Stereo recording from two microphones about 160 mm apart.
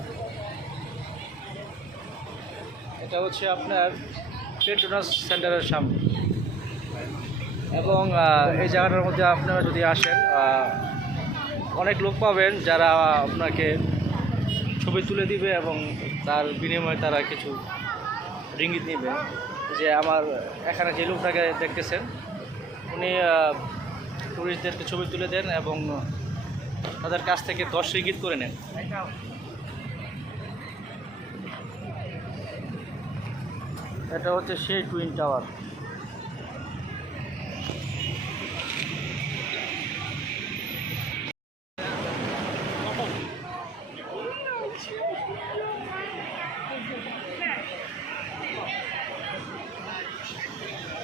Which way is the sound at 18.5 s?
Centre (ahead or behind).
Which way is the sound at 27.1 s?
Centre (ahead or behind).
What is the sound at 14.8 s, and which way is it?
Speech, 10° left (ahead or behind).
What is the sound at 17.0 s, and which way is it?
Speech, centre (ahead or behind).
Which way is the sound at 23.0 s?
Centre (ahead or behind).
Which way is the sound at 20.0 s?
20° right (ahead or behind).